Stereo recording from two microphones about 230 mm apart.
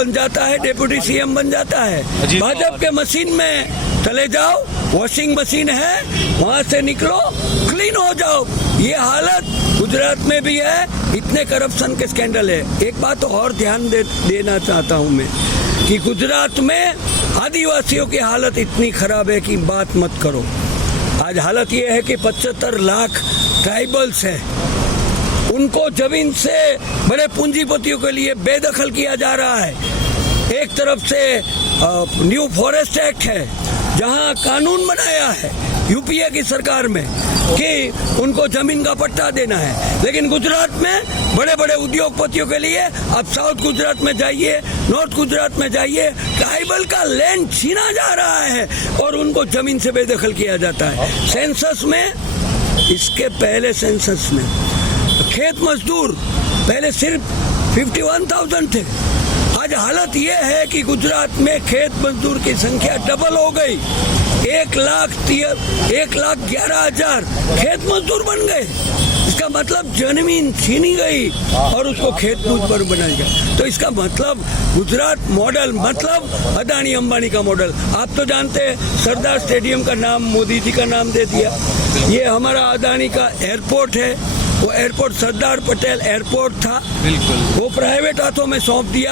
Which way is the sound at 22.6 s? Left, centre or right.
Left.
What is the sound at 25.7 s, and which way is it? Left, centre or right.
Speech, left.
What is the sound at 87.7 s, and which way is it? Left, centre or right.
A man's voice, left.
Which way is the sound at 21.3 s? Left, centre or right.
Left.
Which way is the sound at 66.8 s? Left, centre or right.
Left.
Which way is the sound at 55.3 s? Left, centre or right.
Left.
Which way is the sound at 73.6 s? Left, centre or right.
Left.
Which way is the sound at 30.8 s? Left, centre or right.
Left.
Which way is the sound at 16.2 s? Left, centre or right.
Left.